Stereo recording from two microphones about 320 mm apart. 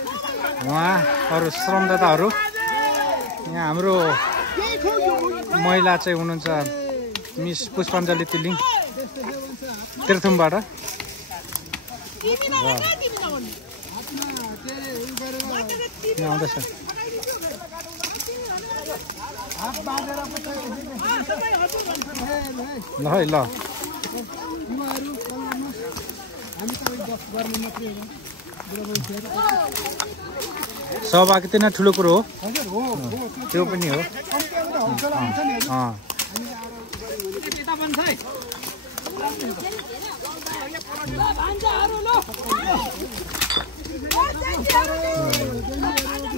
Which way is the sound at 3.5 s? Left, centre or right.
Centre.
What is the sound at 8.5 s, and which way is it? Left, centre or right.
Speech, centre.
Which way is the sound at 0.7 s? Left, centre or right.
Centre.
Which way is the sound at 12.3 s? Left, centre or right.
Centre.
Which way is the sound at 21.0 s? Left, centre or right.
Left.